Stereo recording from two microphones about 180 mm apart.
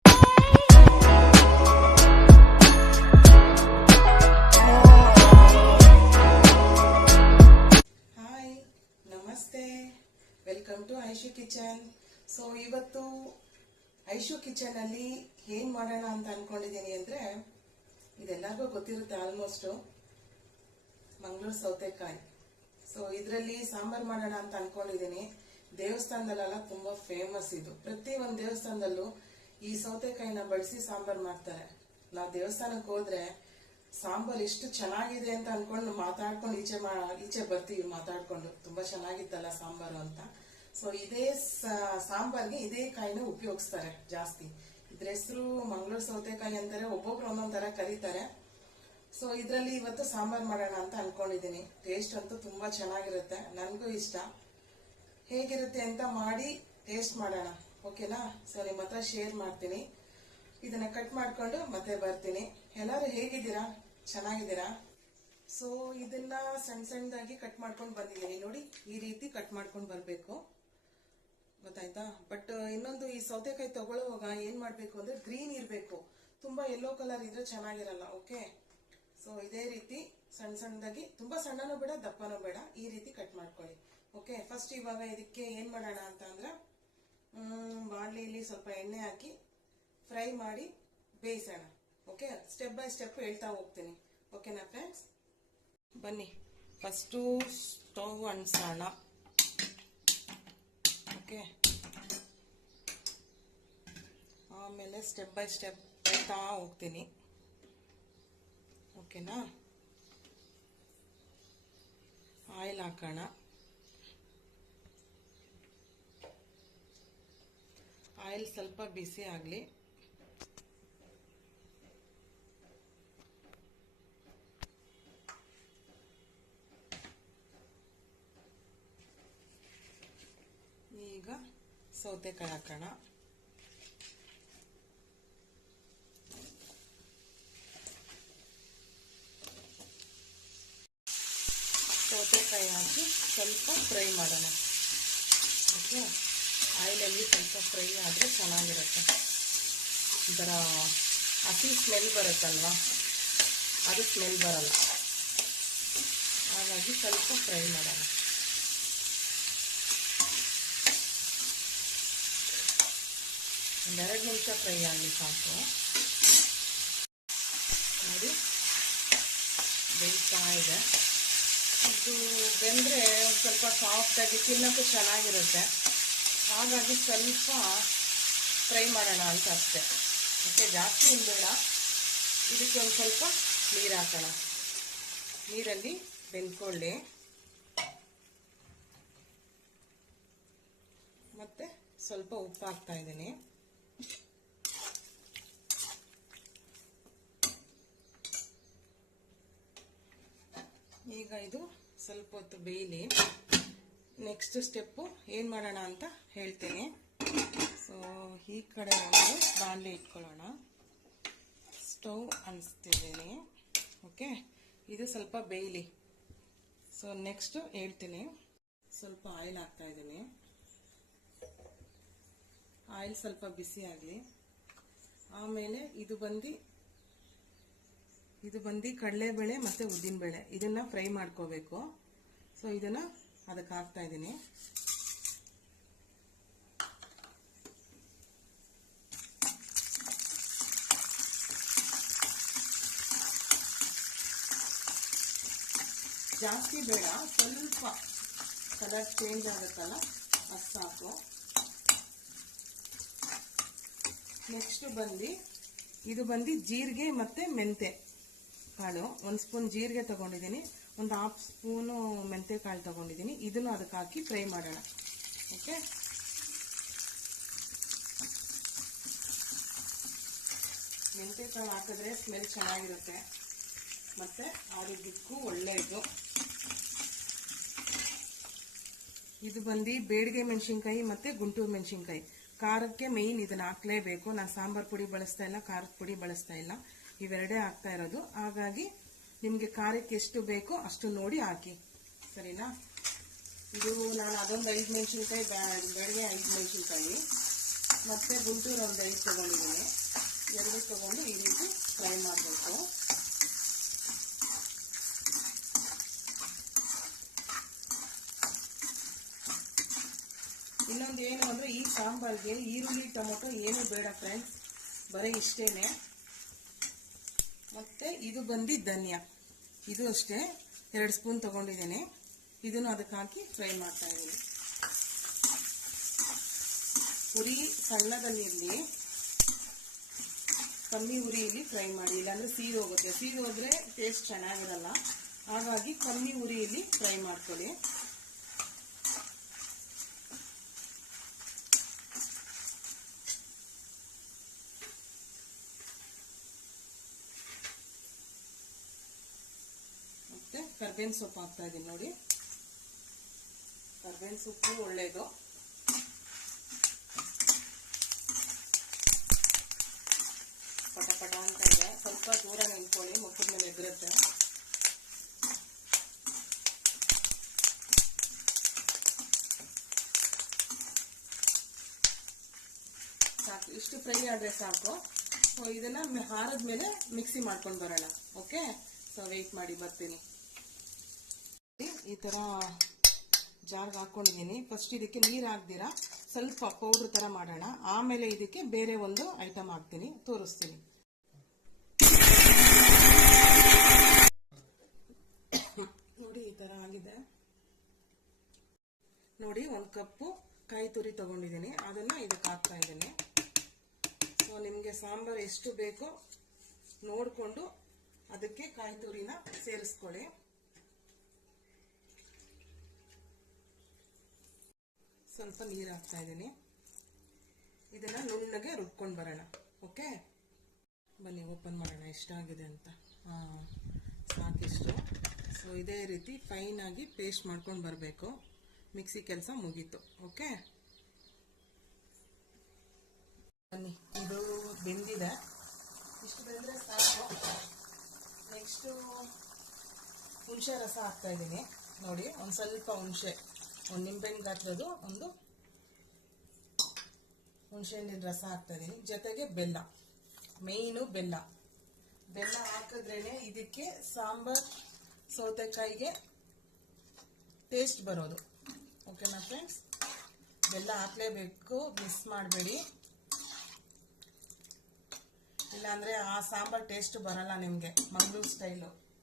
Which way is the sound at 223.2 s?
30° left (ahead or behind).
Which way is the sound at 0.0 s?
Centre (ahead or behind).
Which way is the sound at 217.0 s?
Centre (ahead or behind).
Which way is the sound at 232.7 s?
65° left (ahead or behind).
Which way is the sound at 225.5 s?
30° left (ahead or behind).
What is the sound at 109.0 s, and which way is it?
A woman's voice, centre (ahead or behind).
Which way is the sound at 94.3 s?
Centre (ahead or behind).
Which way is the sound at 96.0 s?
Centre (ahead or behind).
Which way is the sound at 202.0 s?
5° left (ahead or behind).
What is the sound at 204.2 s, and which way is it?
Speech, 10° left (ahead or behind).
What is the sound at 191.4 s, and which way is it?
Speech, 5° left (ahead or behind).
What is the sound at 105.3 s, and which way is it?
A woman's voice, centre (ahead or behind).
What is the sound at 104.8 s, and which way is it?
Speech, 15° left (ahead or behind).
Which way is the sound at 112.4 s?
Centre (ahead or behind).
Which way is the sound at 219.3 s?
35° left (ahead or behind).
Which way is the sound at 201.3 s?
10° left (ahead or behind).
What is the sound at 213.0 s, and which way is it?
Speech, 5° left (ahead or behind).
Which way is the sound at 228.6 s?
70° left (ahead or behind).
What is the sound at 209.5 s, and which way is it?
Speech, 5° left (ahead or behind).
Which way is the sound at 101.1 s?
5° left (ahead or behind).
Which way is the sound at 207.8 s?
10° left (ahead or behind).